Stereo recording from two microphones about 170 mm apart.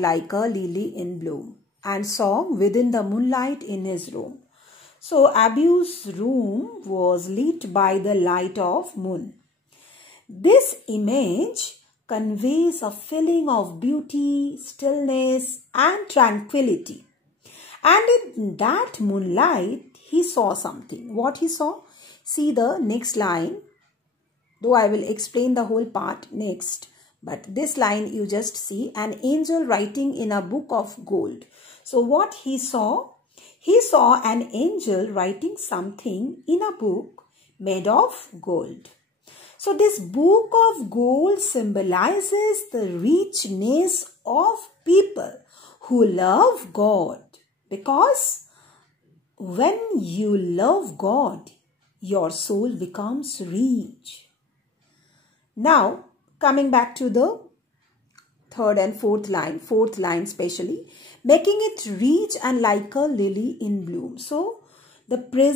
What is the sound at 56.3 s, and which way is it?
Speech, 30° left (ahead or behind).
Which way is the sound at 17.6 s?
35° left (ahead or behind).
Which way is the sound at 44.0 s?
35° left (ahead or behind).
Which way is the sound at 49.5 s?
35° left (ahead or behind).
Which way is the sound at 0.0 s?
20° left (ahead or behind).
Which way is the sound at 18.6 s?
35° left (ahead or behind).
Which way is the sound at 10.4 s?
35° left (ahead or behind).